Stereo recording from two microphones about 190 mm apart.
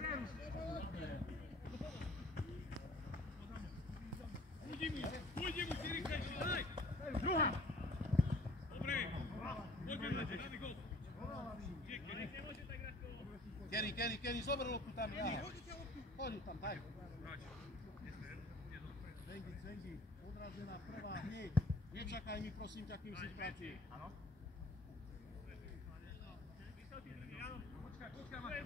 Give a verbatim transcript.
Kenny, Kenny, Kenny, zober loptu tam, ja. Pođu tam, daj. Zengi, Zengi, odražená prvá hneď. Nečakaj mi, prosím ťa, kým si v práci. Áno. Počkaj, počkaj, Matej.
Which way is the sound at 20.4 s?
60° left (ahead or behind).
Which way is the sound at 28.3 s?
5° left (ahead or behind).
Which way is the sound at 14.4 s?
60° left (ahead or behind).